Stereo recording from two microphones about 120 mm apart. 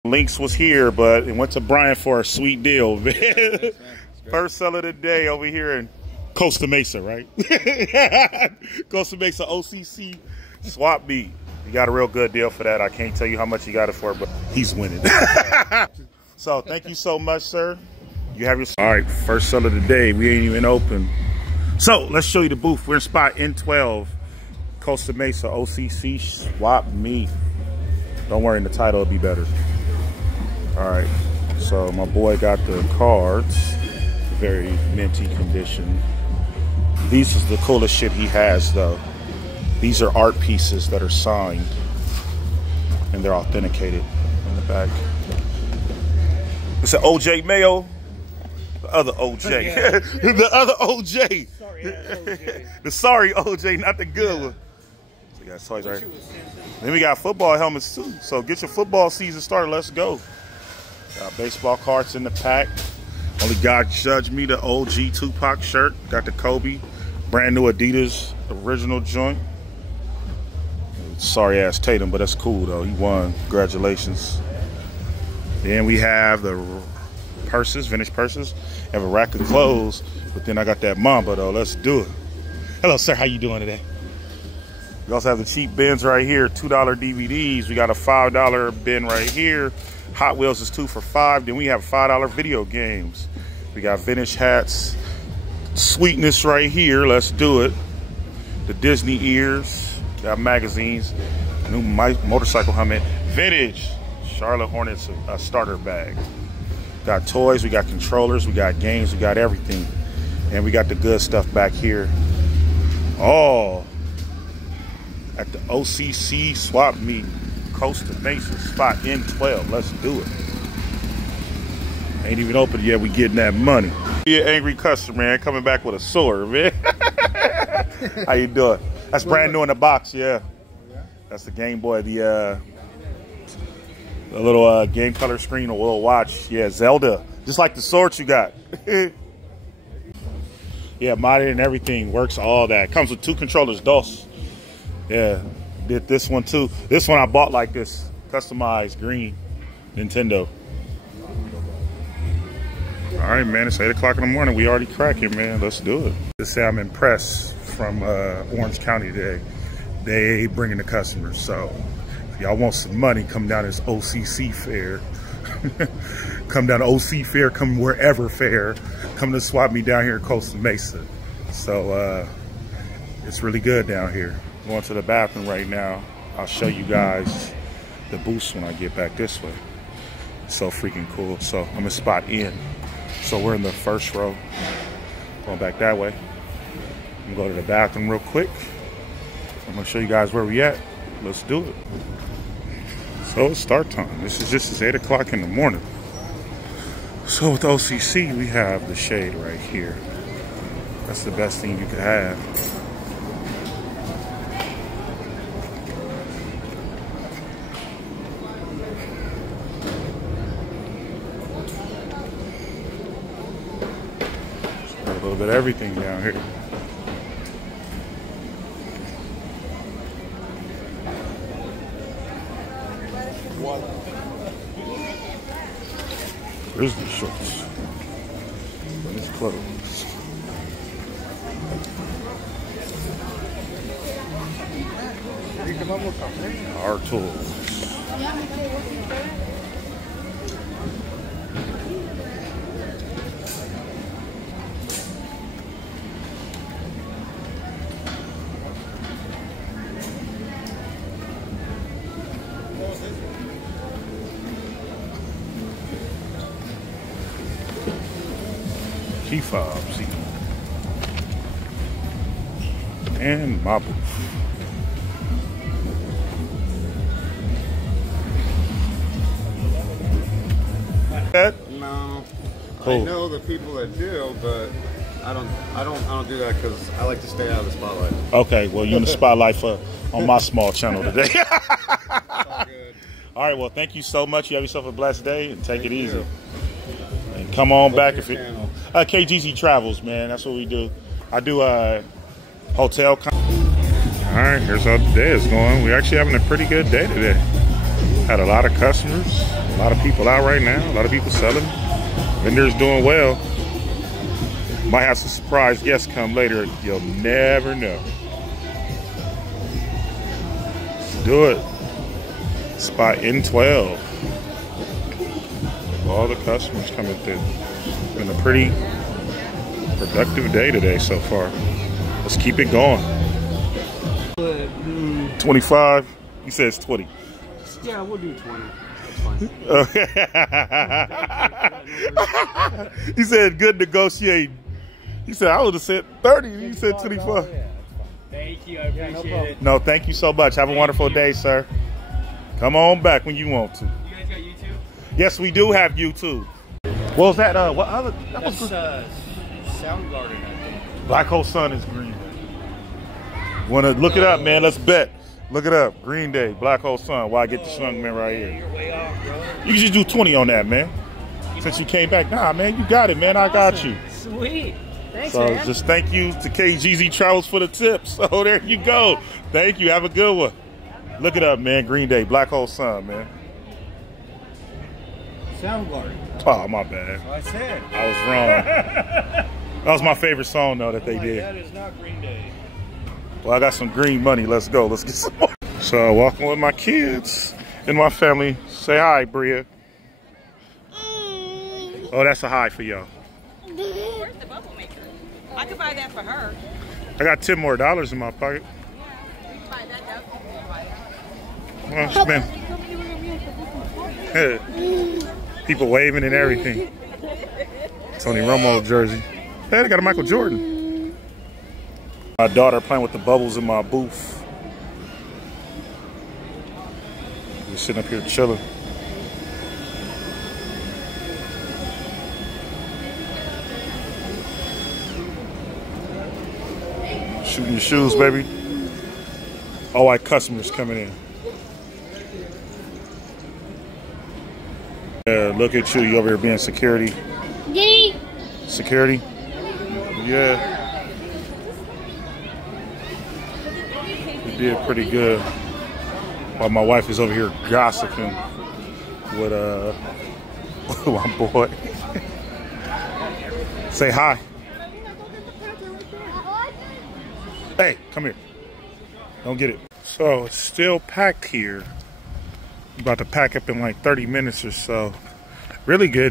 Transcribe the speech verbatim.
Lynx was here, but it went to Brian for a sweet deal. Man. First seller of the day over here in Costa Mesa, right? Costa Mesa O C C swap meet. You got a real good deal for that. I can't tell you how much you got it for, but he's winning. So thank you so much, sir. You have your... All right, first seller of the day. We ain't even open. So let's show you the booth. We're in spot N twelve, Costa Mesa O C C swap meet. Don't worry, the title will be better. All right, so my boy got the cards, very minty condition. These is the coolest shit he has though. These are art pieces that are signed and they're authenticated in the back. It's an O J Mayo, the other O J, yeah. The other O J. Sorry, O J. The sorry O J, not the good yeah. one. So we got toys right. Then we got football helmets too. So get your football season started. Let's go. Got baseball cards in the pack. Only God judged me, the O G Tupac shirt. Got the Kobe, brand new Adidas original joint. Sorry ass Tatum, but that's cool though. He won. Congratulations. Then we have the purses, vintage purses. I have a rack of clothes, but then I got that Mamba though. Let's do it. Hello, sir. How you doing today? We also have the cheap bins right here, two dollar D V Ds. We got a five dollar bin right here. Hot Wheels is two for five. Then we have five dollar video games. We got vintage hats. Sweetness right here. Let's do it. The Disney ears. Got magazines. New motorcycle helmet. Vintage. Charlotte Hornets a starter bag. Got toys. We got controllers. We got games. We got everything. And we got the good stuff back here. Oh. At the O C C swap meet. Costa Mesa, spot N twelve. Let's do it. Ain't even open yet. We getting that money. Be an angry customer, man. Coming back with a sword, man. How you doing? That's brand new in the box, yeah. That's the Game Boy, the uh, the little uh, game color screen, a little watch. Yeah, Zelda, just like the sword you got. Yeah, modded and everything, works all that. Comes with two controllers, dos. Yeah. Did this one too. This one I bought like this, customized green Nintendo. All right, man. It's eight o'clock in the morning. We already cracking, man. Let's do it. Just say I'm impressed from uh, Orange County today. They bringing the customers. So if y'all want some money, come down to this O C C fair. Come down to O C fair. Come wherever fair. Come to swap me down here in Costa Mesa. So uh, it's really good down here. Going to the bathroom right now. I'll show you guys the booths when I get back this way. So freaking cool. So I'm in spot N. So we're in the first row. Going back that way. I'm gonna go to the bathroom real quick. I'm gonna show you guys where we at. Let's do it. So it's start time. This is just eight o'clock in the morning. So with O C C, we have the shade right here. That's the best thing you could have. A little bit of everything down here. Grizzly shorts. And his clothes. Our tools. Key fob seat. And my booth. No, oh. I know the people that do, but I don't. I don't. I don't do that because I like to stay out of the spotlight. Okay, well, you're in the spotlight for on my small channel today. All good. All right, well, thank you so much. You have yourself a blessed day and take thank it easy. You. And come on back if it. Uh, K G Z Travels, man. That's what we do. I do a uh, hotel. All right, here's how the day is going. We're actually having a pretty good day today. Had a lot of customers, a lot of people out right now, a lot of people selling. Vendors doing well. Might have some surprise guests come later. You'll never know. Let's do it. Spot N twelve. All the customers coming through. Been a pretty productive day today so far. Let's keep it going. twenty-five? You said it's twenty. Yeah, we'll do twenty. That's fine. He said good negotiating. He said I would have said thirty. He said twenty-five. Yeah, thank you. I appreciate yeah, no it. No, thank you so much. Have thank a wonderful you. day, sir. Come on back when you want to. You guys got YouTube? Yes, we do have YouTube. What was that? Uh, what other? That That's was uh, Soundgarden, I think. Black Hole Sun is Green Day. Want to look oh. it up, man? Let's bet. Look it up. Green Day, Black Hole Sun. Why I get oh, the Strong Man right yeah, here. You're way off, bro. You can just do twenty on that, man. You Since you came back. Nah, man, you got it, man. Awesome. I got you. Sweet. Thanks, so man. Just thank you to K G Z Travels for the tips. So there you go. Thank you. Have a good one. Look it up, man. Green Day, Black Hole Sun, man. Soundgarden. Oh, my bad. That's what I said. I was wrong. That was my favorite song, though, that they like, did. That is not Green Day. Well, I got some green money. Let's go. Let's get some more. So, walking with my kids and my family. Say hi, Bria. Mm. Oh, that's a hi for y'all. Where's the bubble maker? I could buy that for her. I got ten more dollars in my pocket. Yeah, we can buy that. That would be well, spend. People waving and everything. Tony Romo jersey. Hey, they got a Michael Jordan. My daughter playing with the bubbles in my booth. We're sitting up here chilling. Shooting your shoes, baby. All white customers coming in. Yeah, look at you. You over here being security. Yay. Security? Yeah. We did pretty good. While my wife is over here gossiping with uh my boy. Say hi. Hey, come here. Don't get it. So it's still packed here. About to pack up in like thirty minutes or so. Really good.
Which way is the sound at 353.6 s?
30° left (ahead or behind).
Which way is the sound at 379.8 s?
25° left (ahead or behind).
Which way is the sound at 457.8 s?
30° left (ahead or behind).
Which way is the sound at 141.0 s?
45° left (ahead or behind).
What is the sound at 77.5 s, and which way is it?
Speech, 15° left (ahead or behind).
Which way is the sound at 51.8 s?
35° left (ahead or behind).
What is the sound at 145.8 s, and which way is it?
Speech, 25° left (ahead or behind).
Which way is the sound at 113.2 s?
30° left (ahead or behind).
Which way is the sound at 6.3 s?
90° left.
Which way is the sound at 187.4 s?
30° left (ahead or behind).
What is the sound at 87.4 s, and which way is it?
Speech, 15° left (ahead or behind).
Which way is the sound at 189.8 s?
15° left (ahead or behind).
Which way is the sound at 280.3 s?
90° left.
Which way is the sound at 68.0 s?
60° left (ahead or behind).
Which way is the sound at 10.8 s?
20° left (ahead or behind).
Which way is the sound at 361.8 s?
45° left (ahead or behind).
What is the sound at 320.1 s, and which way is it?
Speech, 10° left (ahead or behind).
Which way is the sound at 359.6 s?
45° left (ahead or behind).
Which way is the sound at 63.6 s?
25° left (ahead or behind).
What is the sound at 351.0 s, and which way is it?
Speech, 50° left (ahead or behind).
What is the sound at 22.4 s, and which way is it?
A man's voice, 55° left (ahead or behind).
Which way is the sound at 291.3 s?
60° left (ahead or behind).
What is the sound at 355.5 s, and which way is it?
Speech, 30° left (ahead or behind).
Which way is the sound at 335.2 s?
45° left (ahead or behind).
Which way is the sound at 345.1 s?
25° left (ahead or behind).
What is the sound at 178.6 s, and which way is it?
Speech, 30° left (ahead or behind).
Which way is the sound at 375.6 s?
30° left (ahead or behind).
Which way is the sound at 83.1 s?
55° left (ahead or behind).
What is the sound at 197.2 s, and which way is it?
Speech, 15° left (ahead or behind).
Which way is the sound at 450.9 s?
30° left (ahead or behind).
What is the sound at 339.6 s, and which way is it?
Speech, 25° left (ahead or behind).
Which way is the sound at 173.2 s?
30° left (ahead or behind).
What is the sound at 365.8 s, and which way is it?
Speech, 25° left (ahead or behind).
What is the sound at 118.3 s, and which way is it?
Speech, 20° left (ahead or behind).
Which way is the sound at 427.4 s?
25° left (ahead or behind).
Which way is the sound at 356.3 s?
10° left (ahead or behind).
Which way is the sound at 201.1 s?
20° left (ahead or behind).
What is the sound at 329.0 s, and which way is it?
Speech, 30° left (ahead or behind).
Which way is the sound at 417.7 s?
15° left (ahead or behind).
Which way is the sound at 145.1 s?
40° left (ahead or behind).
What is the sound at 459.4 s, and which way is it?
A man's voice, 30° left (ahead or behind).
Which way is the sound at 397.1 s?
Centre (ahead or behind).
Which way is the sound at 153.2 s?
25° left (ahead or behind).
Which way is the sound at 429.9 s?
20° left (ahead or behind).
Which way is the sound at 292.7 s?
40° left (ahead or behind).